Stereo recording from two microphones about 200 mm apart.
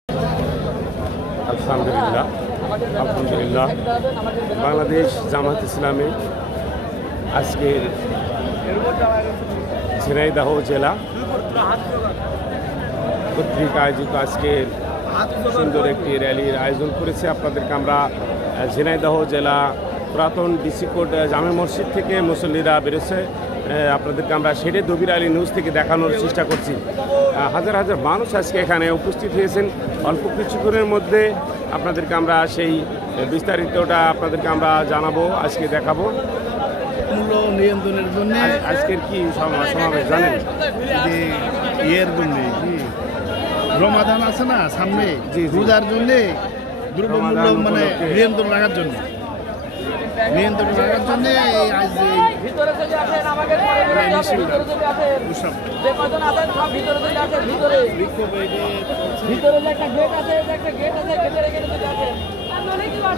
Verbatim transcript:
আলহামদুলিল্লাহ আলহামদুলিল্লাহ বাংলাদেশ জামাত ইসলামী আজকের ঝিনাইদহ জেলা কর্তৃক আয়োজিত আজকের সুন্দর একটি র্যালির আয়োজন করেছে। আপনাদেরকে আমরা ঝিনাইদহ জেলা পুরাতন ডিসি কোর্ট জামে মসজিদ থেকে মুসল্লিরা বেরোচ্ছে, আপনাদেরকে আমরা সেরে দবির আলী নিউজ থেকে দেখানোর চেষ্টা করছি। হাজার হাজার মানুষ আজকে এখানে উপস্থিত হয়েছেন। অল্প কিছুক্ষণের মধ্যে আপনাদেরকে আমরা সেই বিস্তারিতটা আপনাদেরকে আমরা জানাবো, আজকে দেখাবো। মূল্য নিয়ন্ত্রণের জন্য আজকের কি সমাবেশ জানেন? যে ইয়ের জন্য রমাদান আছে না সামনে, রোজার জন্যে দ্রব্যমূল্য মানে নিয়ন্ত্রণ রাখার জন্য নিয়ন্ত্রণ রাখার জন্য এই আজ ভিতরে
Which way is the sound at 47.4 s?
60° left (ahead or behind).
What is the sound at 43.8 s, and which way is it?
A man's voice, 65° left (ahead or behind).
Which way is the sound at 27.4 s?
15° left (ahead or behind).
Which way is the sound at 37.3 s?
55° left (ahead or behind).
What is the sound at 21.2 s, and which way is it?
Speech, 15° left (ahead or behind).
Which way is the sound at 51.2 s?
80° left.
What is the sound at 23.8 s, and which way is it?
Speech, 15° left (ahead or behind).